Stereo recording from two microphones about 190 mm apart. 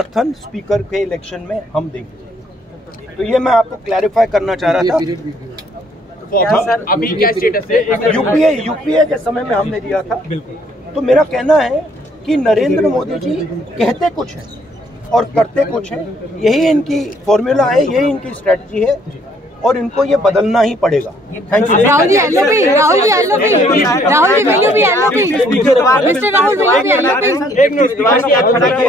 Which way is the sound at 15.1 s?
5° left (ahead or behind).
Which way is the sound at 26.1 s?
15° right (ahead or behind).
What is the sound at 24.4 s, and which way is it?
Speech, 15° right (ahead or behind).